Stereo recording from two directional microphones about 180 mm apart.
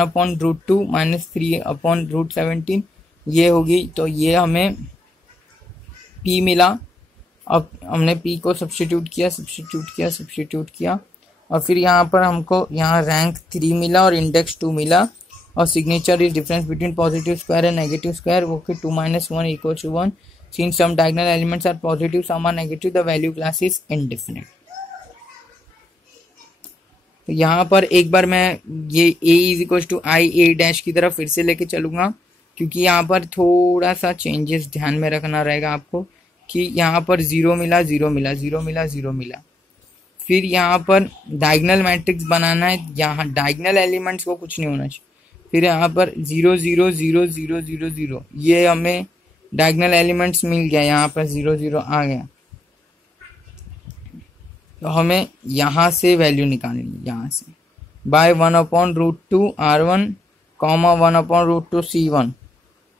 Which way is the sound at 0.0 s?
Centre (ahead or behind).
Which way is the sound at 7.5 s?
15° left (ahead or behind).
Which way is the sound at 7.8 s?
Centre (ahead or behind).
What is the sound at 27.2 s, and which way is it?
A man's voice, centre (ahead or behind).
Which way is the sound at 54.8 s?
5° right (ahead or behind).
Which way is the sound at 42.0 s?
5° right (ahead or behind).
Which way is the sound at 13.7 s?
Centre (ahead or behind).